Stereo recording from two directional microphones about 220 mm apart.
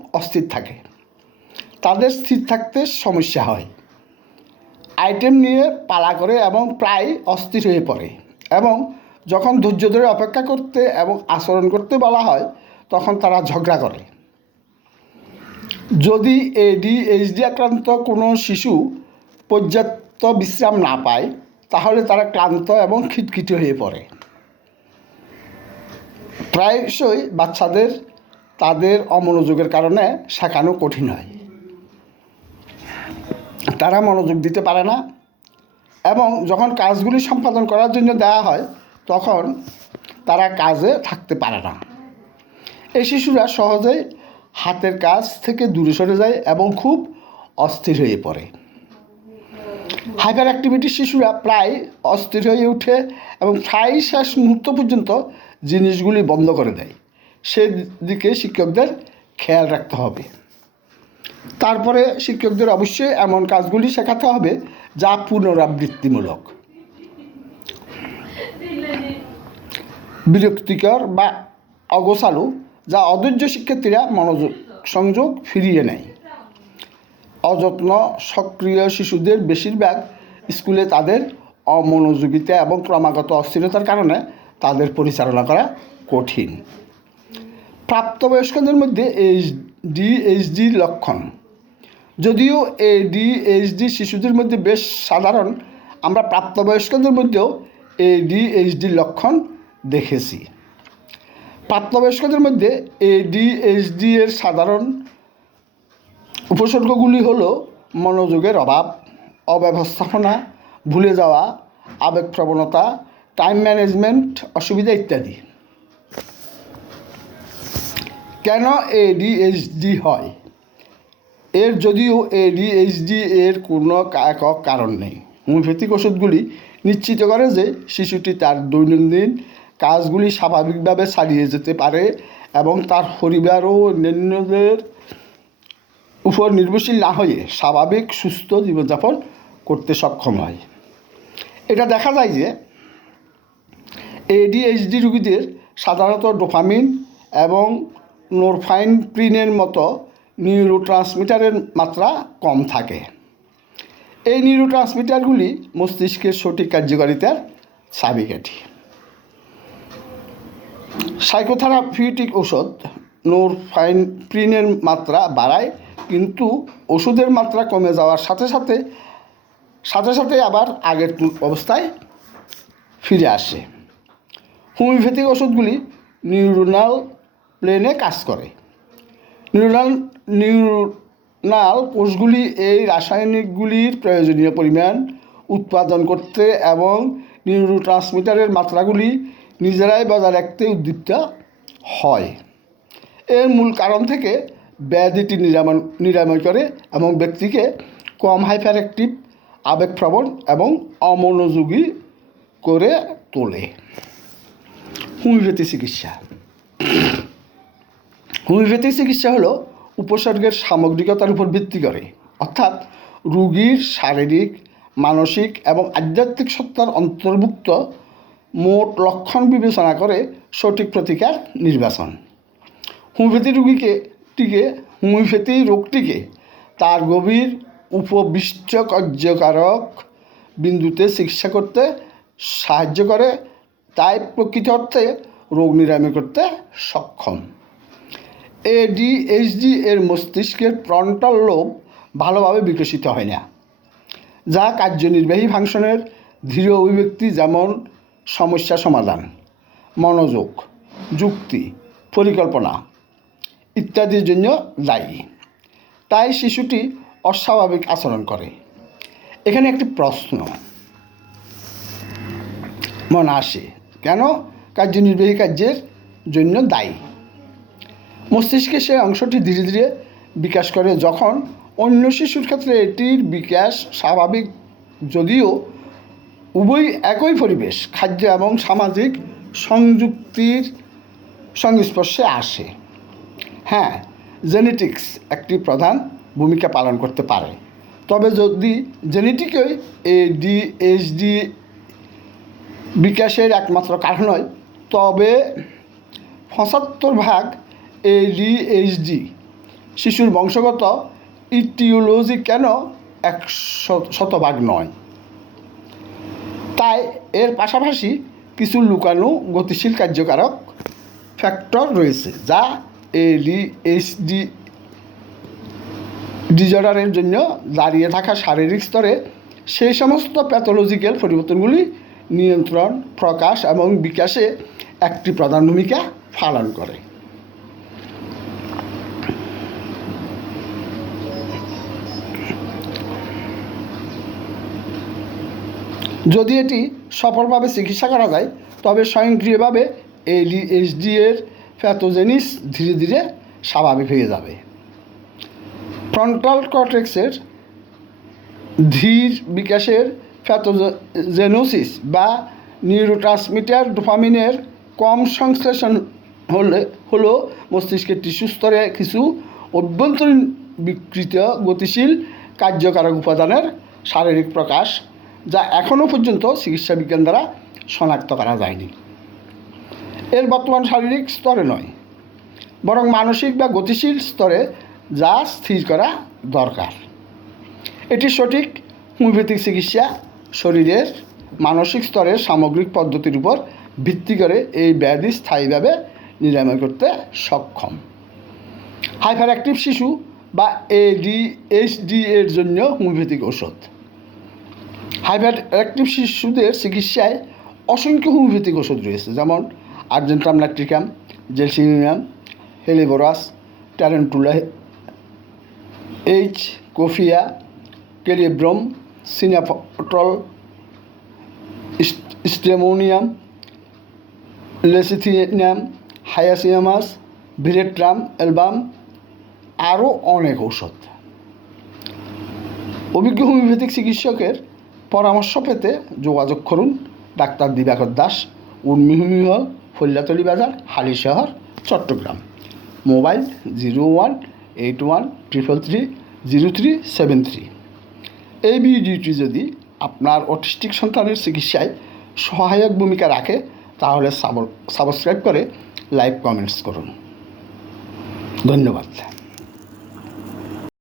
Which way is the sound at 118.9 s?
40° right (ahead or behind).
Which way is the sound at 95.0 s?
45° right (ahead or behind).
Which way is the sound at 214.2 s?
40° right (ahead or behind).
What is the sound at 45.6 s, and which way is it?
A man's voice, 45° right (ahead or behind).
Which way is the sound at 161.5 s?
40° right (ahead or behind).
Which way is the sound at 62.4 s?
45° right (ahead or behind).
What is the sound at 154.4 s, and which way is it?
Speech, 45° right (ahead or behind).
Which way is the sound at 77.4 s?
40° right (ahead or behind).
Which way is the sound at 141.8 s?
40° right (ahead or behind).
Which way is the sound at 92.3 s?
45° right (ahead or behind).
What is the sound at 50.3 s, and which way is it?
Speech, 45° right (ahead or behind).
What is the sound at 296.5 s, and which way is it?
Speech, 45° right (ahead or behind).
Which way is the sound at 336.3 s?
40° right (ahead or behind).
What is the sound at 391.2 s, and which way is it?
Speech, 45° right (ahead or behind).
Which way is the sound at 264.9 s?
45° right (ahead or behind).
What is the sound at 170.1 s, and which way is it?
Speech, 40° right (ahead or behind).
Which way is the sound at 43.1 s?
45° right (ahead or behind).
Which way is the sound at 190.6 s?
45° right (ahead or behind).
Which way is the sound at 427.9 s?
40° right (ahead or behind).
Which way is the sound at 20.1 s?
45° right (ahead or behind).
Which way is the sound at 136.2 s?
40° right (ahead or behind).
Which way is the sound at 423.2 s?
45° right (ahead or behind).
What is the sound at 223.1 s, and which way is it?
Speech, 45° right (ahead or behind).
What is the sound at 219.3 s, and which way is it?
Speech, 45° right (ahead or behind).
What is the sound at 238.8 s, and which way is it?
Speech, 40° right (ahead or behind).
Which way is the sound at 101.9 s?
45° right (ahead or behind).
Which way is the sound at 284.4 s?
40° right (ahead or behind).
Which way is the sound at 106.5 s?
45° right (ahead or behind).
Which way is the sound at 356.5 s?
50° right (ahead or behind).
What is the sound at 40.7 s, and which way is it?
Speech, 40° right (ahead or behind).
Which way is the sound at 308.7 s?
45° right (ahead or behind).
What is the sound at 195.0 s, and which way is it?
A man's voice, 40° right (ahead or behind).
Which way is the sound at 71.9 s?
40° right (ahead or behind).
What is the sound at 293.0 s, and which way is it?
Speech, 45° right (ahead or behind).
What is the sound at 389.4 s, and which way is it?
Speech, 40° right (ahead or behind).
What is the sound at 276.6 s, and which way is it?
Speech, 45° right (ahead or behind).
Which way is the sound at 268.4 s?
45° right (ahead or behind).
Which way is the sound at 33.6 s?
55° right (ahead or behind).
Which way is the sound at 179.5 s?
50° right (ahead or behind).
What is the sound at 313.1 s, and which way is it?
Speech, 40° right (ahead or behind).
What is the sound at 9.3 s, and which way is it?
Speech, 50° right (ahead or behind).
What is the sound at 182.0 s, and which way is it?
Speech, 45° right (ahead or behind).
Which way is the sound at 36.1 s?
50° right (ahead or behind).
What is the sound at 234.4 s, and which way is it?
Speech, 45° right (ahead or behind).